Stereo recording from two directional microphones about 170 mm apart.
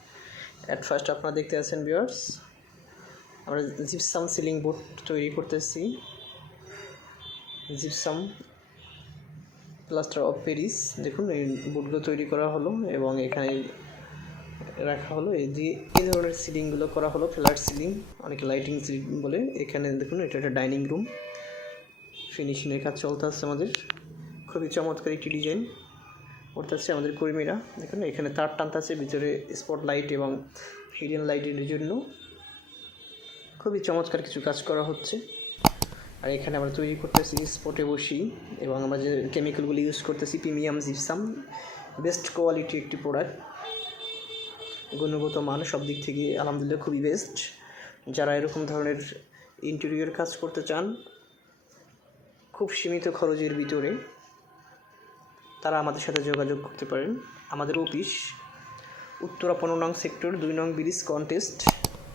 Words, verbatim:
At first আপনারা দেখতে পাচ্ছেন ভিউয়ার্স, আমরা জিপসাম সিলিং বোর্ড তৈরি করতেছি। জিপসাম প্লাস্টার অফ প্যারিস, দেখুন এই বোর্ডগুলো তৈরি করা হলো এবং এখানে রাখা হলো। এই যে এই ধরনের সিলিংগুলো করা হলো ফ্ল্যাট সিলিং, অনেকে লাইটিং সিলিং বলে। এখানে দেখুন এটা একটা ডাইনিং রুম, ফিনিশিংয়ের কাজ চলতে আসছে আমাদের। খুবই চমৎকার একটি ডিজাইন করতে আসছে আমাদের কর্মীরা। দেখুন এখানে তার টানতে আছে ভিতরে স্পট লাইট এবং হিডেন লাইটের জন্য। খুবই চমৎকার কিছু কাজ করা হচ্ছে। আর এখানে আমরা তৈরি করতেছি স্পটে বসি এবং আমরা যে কেমিক্যালগুলো ইউজ করতেছি প্রিমিয়াম জিপসাম, বেস্ট কোয়ালিটি একটি প্রোডাক্ট, গুণগত মান সব দিক থেকে আলহামদুলিল্লাহ খুবই বেস্ট। যারা এরকম ধরনের ইন্টেরিয়র কাজ করতে চান খুব সীমিত খরচের ভিতরে, তারা আমাদের সাথে যোগাযোগ করতে পারেন। আমাদের অফিস উত্তরা পনেরো নং সেক্টর, দুই নং ব্রিজ কন্টেস্ট,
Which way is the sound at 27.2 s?
10° left (ahead or behind).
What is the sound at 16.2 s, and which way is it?
Speech, 35° left (ahead or behind).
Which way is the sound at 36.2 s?
25° left (ahead or behind).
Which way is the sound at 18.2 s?
30° left (ahead or behind).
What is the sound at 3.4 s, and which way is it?
Speech, 30° left (ahead or behind).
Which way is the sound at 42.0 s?
20° left (ahead or behind).